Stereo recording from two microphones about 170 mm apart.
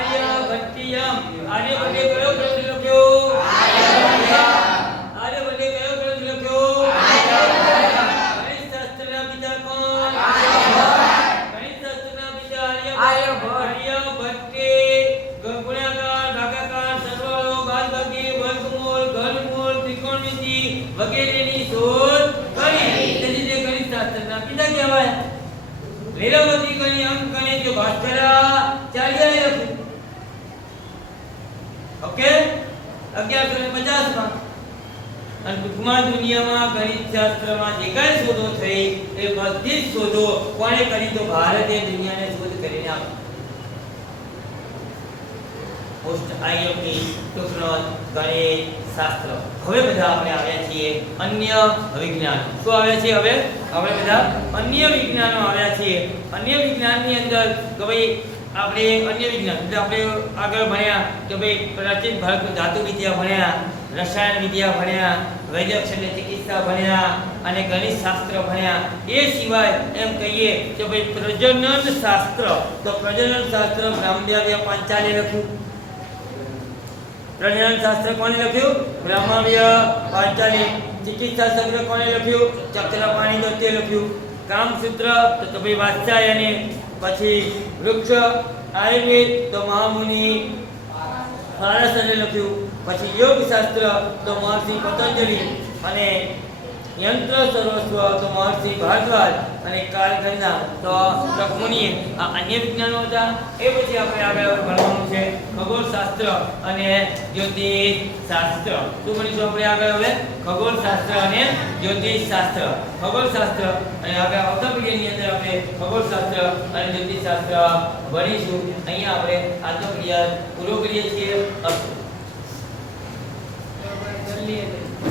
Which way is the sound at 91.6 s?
20° right (ahead or behind).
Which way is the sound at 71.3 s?
5° right (ahead or behind).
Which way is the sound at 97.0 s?
25° right (ahead or behind).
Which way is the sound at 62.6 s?
Centre (ahead or behind).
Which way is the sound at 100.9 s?
10° right (ahead or behind).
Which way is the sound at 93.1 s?
20° right (ahead or behind).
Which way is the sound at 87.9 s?
20° right (ahead or behind).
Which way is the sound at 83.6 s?
20° right (ahead or behind).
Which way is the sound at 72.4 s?
20° right (ahead or behind).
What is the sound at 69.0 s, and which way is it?
Speech, 5° right (ahead or behind).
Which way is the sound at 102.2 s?
Centre (ahead or behind).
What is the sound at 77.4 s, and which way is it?
A man's voice, 15° right (ahead or behind).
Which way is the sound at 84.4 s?
15° right (ahead or behind).